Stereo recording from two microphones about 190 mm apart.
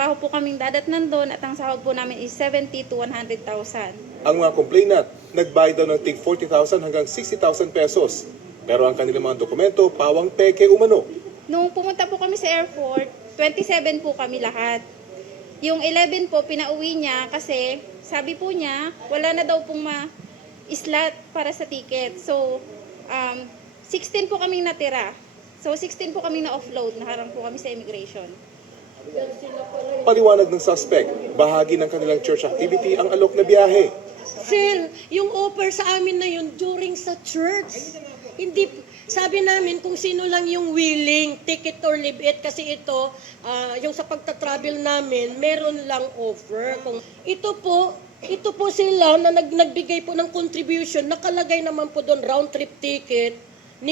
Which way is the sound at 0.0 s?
40° right (ahead or behind).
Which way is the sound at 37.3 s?
35° right (ahead or behind).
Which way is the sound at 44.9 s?
35° right (ahead or behind).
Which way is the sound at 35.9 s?
40° right (ahead or behind).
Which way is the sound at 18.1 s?
40° right (ahead or behind).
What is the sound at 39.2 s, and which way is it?
A child's voice, 40° right (ahead or behind).